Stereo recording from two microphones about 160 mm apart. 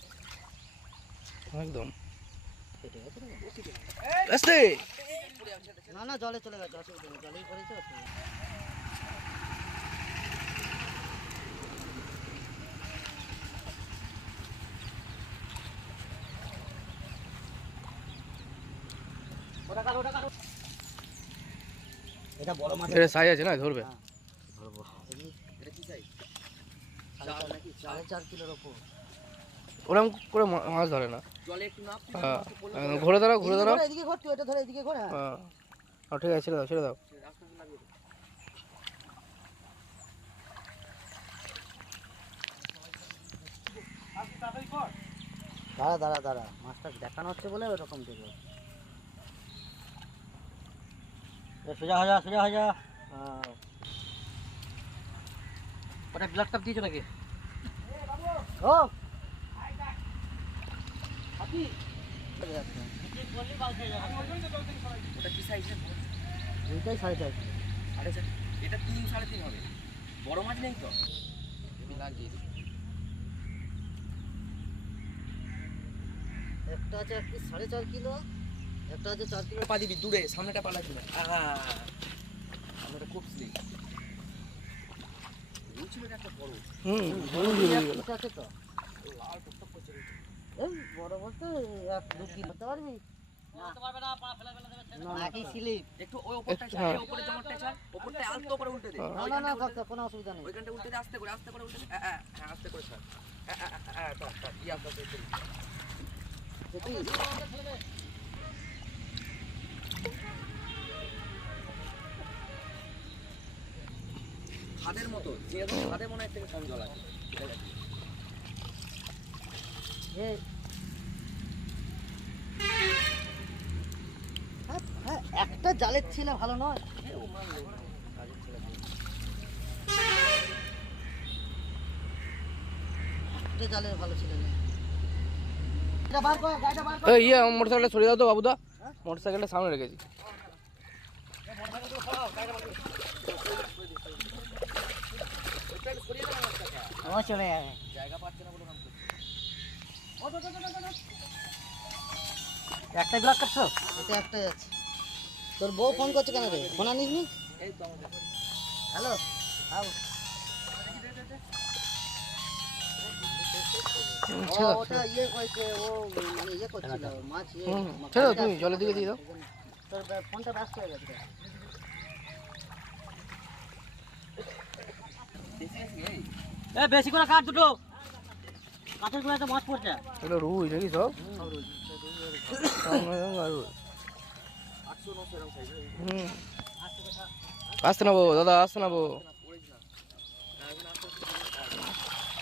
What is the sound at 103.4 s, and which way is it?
Speech, 10° left (ahead or behind).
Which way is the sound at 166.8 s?
5° left (ahead or behind).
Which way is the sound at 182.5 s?
5° right (ahead or behind).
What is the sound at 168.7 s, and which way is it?
Speech, 15° left (ahead or behind).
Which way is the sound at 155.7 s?
30° left (ahead or behind).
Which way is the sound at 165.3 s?
5° right (ahead or behind).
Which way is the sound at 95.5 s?
50° left (ahead or behind).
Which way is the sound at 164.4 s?
15° left (ahead or behind).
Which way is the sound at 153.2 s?
10° left (ahead or behind).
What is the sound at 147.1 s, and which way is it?
Speech, 40° left (ahead or behind).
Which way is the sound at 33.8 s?
30° right (ahead or behind).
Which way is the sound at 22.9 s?
15° left (ahead or behind).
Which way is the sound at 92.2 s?
5° right (ahead or behind).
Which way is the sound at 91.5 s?
40° left (ahead or behind).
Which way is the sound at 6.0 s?
20° left (ahead or behind).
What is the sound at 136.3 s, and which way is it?
Speech, 5° left (ahead or behind).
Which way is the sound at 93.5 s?
5° left (ahead or behind).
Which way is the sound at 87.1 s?
Centre (ahead or behind).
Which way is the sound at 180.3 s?
Centre (ahead or behind).